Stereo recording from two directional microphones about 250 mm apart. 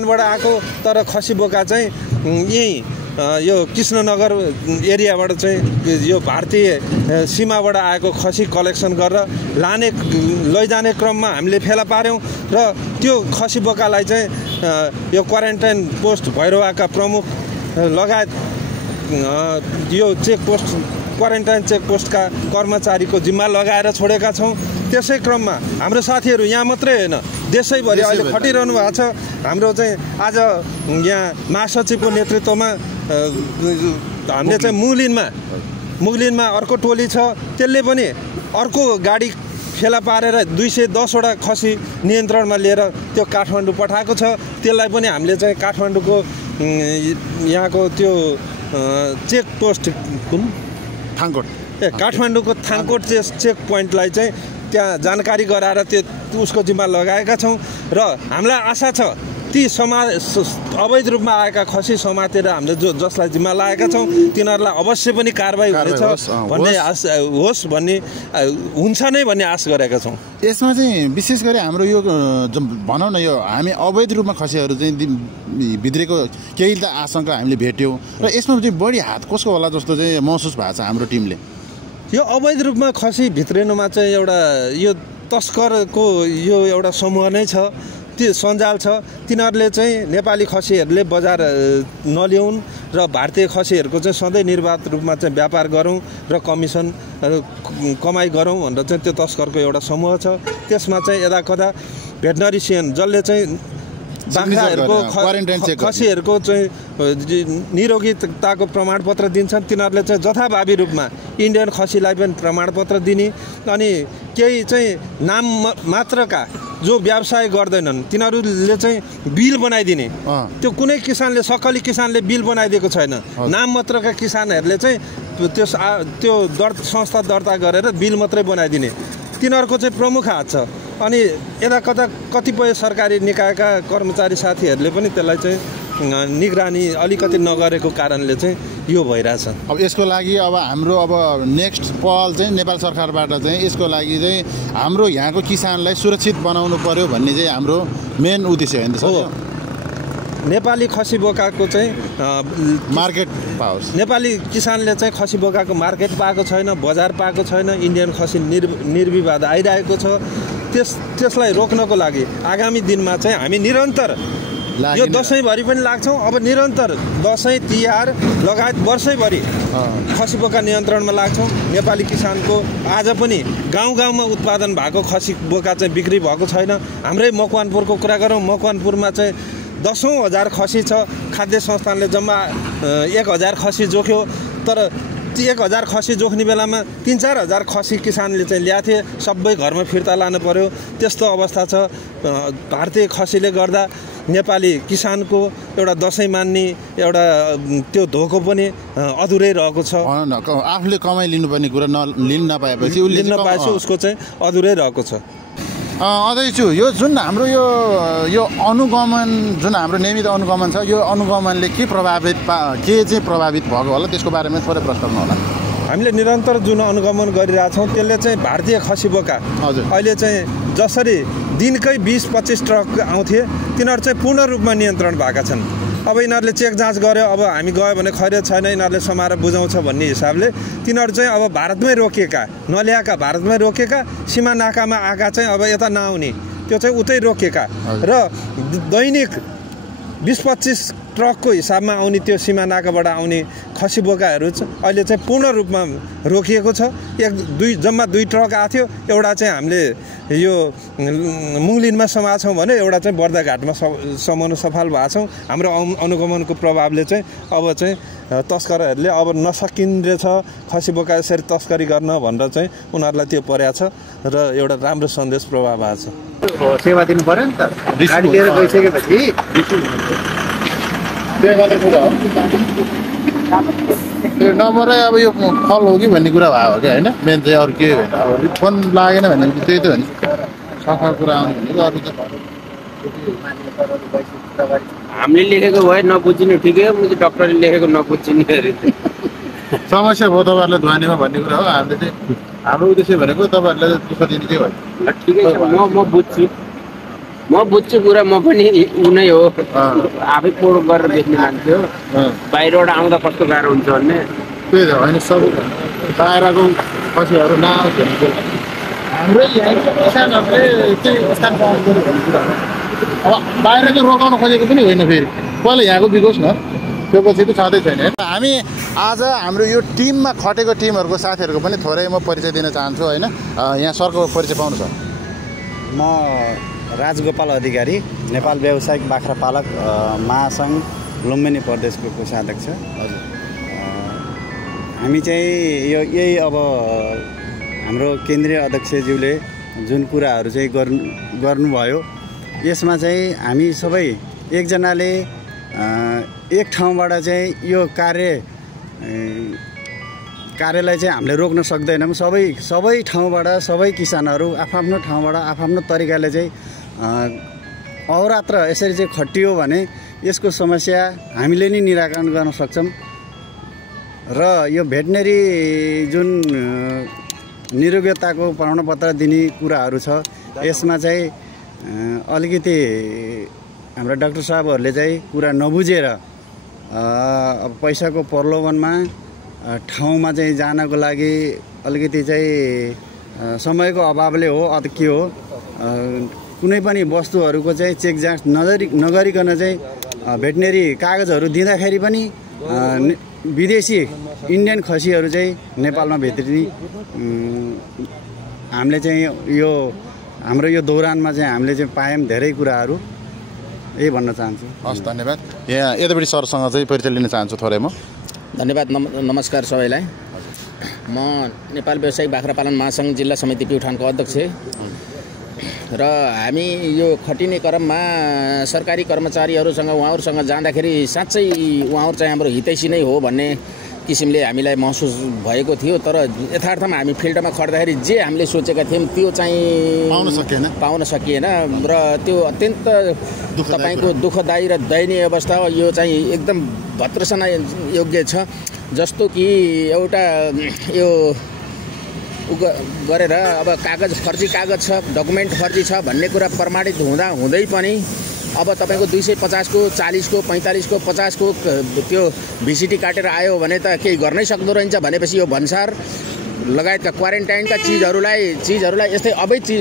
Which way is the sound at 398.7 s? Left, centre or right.
Left.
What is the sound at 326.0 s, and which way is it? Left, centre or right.
Speech, left.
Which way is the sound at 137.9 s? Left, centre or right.
Left.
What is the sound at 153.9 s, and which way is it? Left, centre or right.
Speech, left.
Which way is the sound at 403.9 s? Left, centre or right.
Left.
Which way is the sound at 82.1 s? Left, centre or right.
Left.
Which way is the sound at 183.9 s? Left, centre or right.
Left.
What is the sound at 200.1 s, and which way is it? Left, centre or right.
Speech, right.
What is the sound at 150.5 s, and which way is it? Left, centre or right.
Speech, left.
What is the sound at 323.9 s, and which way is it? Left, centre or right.
Speech, centre.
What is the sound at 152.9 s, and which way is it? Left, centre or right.
Speech, right.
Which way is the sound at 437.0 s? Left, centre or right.
Left.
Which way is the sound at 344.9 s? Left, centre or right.
Left.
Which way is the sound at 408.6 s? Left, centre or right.
Left.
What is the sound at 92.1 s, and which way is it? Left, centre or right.
Speech, left.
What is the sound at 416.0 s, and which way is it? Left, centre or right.
Speech, left.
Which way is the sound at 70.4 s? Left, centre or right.
Right.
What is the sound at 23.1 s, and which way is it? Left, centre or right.
Speech, left.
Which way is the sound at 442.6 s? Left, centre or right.
Left.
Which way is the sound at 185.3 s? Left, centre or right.
Left.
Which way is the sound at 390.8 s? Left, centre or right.
Left.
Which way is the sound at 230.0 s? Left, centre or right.
Left.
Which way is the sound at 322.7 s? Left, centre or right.
Centre.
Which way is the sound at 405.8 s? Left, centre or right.
Left.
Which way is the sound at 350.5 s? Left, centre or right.
Left.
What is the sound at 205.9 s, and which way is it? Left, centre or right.
Speech, centre.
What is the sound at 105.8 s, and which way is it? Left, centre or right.
Speech, left.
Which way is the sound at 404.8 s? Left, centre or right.
Centre.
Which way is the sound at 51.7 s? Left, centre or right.
Left.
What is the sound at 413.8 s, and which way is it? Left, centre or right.
Speech, left.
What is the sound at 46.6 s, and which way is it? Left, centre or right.
Speech, left.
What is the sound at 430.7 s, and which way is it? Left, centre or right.
Speech, left.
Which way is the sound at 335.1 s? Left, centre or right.
Left.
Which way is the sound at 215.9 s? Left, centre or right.
Left.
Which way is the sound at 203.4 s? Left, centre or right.
Left.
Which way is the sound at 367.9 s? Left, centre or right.
Left.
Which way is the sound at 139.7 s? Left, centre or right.
Right.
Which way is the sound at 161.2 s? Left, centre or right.
Left.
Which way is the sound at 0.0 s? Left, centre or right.
Left.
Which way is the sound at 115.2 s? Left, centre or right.
Left.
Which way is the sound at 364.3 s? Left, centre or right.
Left.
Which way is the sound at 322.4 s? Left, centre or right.
Centre.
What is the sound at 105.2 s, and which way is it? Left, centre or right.
Speech, right.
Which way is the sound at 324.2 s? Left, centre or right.
Centre.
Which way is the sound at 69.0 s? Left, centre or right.
Left.